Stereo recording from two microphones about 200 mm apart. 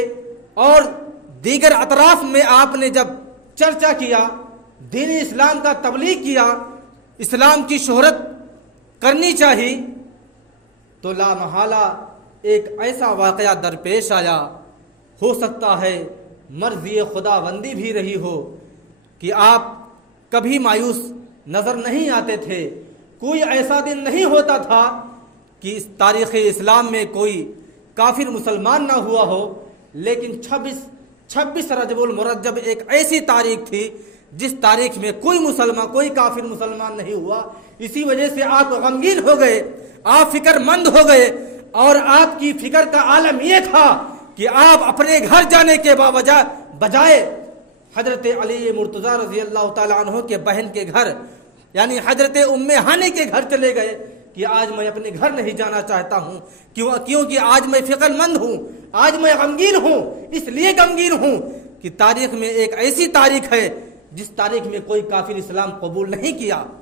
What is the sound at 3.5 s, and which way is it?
A man's voice, 45° right (ahead or behind).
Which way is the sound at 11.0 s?
45° right (ahead or behind).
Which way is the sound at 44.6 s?
55° right (ahead or behind).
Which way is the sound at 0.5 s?
50° right (ahead or behind).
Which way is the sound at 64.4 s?
45° right (ahead or behind).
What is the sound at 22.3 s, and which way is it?
A man's voice, 45° right (ahead or behind).